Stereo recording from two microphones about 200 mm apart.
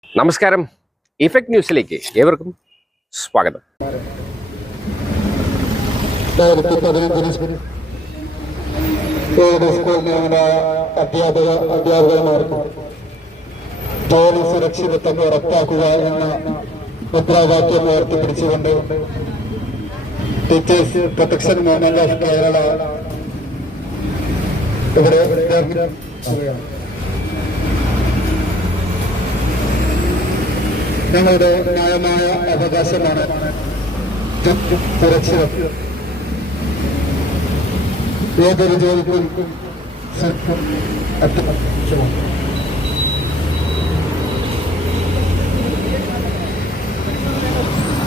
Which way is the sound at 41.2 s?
60° left (ahead or behind).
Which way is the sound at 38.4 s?
55° left (ahead or behind).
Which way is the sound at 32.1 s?
50° left (ahead or behind).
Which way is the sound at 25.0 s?
45° left (ahead or behind).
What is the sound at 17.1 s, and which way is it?
Speech, 30° left (ahead or behind).